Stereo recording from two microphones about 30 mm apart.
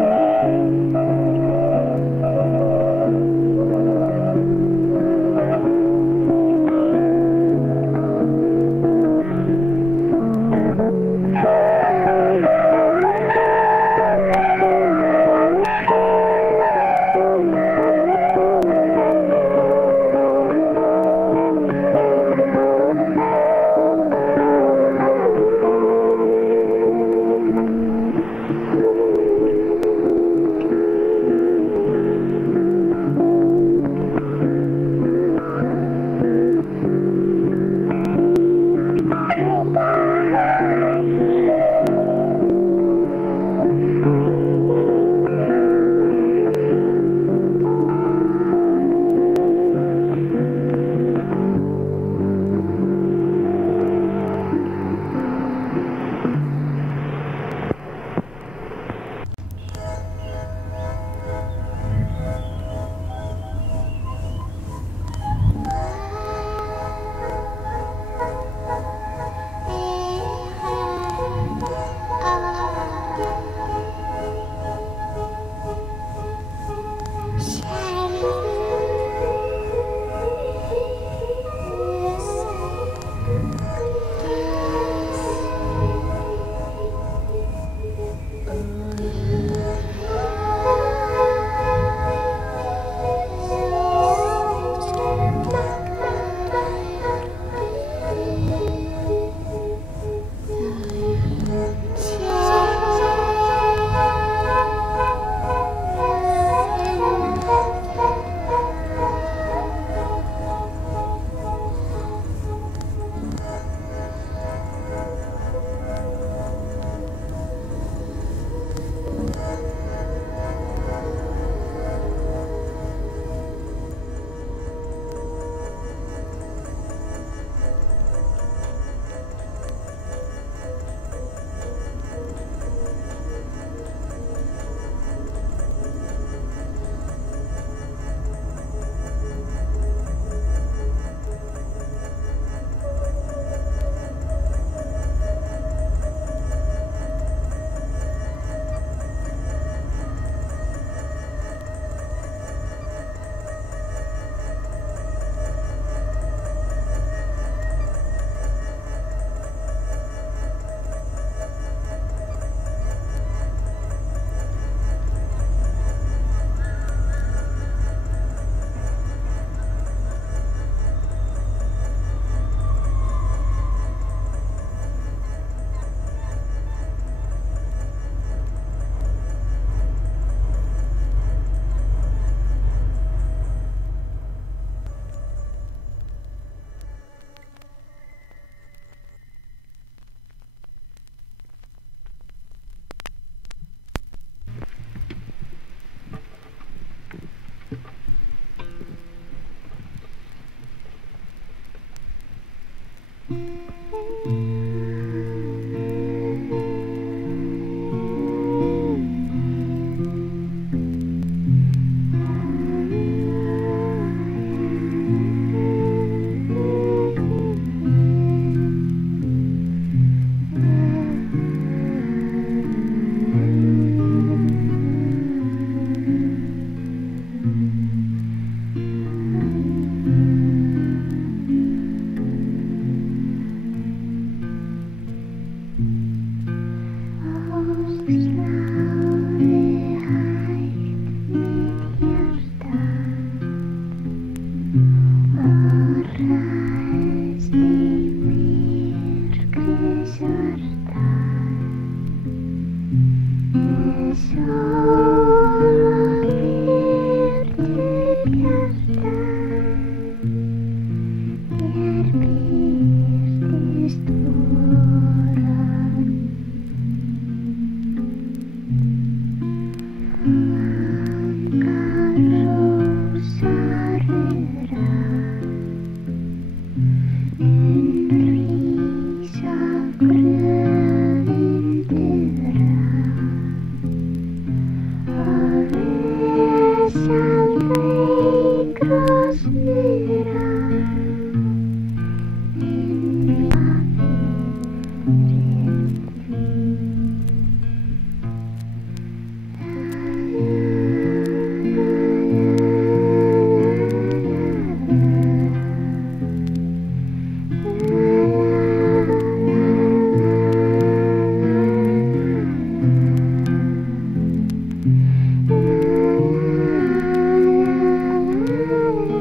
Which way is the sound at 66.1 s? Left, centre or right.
Right.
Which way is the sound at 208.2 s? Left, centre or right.
Right.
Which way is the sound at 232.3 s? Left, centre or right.
Right.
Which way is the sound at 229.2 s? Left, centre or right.
Centre.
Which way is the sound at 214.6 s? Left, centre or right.
Right.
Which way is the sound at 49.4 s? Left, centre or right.
Right.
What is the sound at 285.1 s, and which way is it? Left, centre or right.
Music, right.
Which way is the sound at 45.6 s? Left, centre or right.
Centre.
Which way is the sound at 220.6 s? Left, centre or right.
Right.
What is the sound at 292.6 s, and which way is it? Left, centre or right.
Music, centre.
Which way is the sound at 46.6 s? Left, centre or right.
Centre.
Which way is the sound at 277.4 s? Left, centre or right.
Right.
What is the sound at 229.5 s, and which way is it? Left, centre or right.
Music, right.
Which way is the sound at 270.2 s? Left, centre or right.
Right.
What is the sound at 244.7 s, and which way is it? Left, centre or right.
Music, centre.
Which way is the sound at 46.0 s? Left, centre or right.
Centre.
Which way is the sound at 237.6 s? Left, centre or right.
Right.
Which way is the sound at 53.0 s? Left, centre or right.
Right.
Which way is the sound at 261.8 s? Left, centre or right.
Right.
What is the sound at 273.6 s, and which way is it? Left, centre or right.
Music, right.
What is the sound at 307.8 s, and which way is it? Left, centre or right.
Music, right.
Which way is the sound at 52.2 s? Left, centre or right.
Centre.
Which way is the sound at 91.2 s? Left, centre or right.
Right.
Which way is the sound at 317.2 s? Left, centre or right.
Right.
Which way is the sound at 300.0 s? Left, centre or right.
Centre.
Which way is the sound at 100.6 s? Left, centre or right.
Right.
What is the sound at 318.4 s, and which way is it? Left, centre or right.
Music, right.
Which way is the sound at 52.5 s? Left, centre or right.
Right.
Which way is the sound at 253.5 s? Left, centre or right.
Right.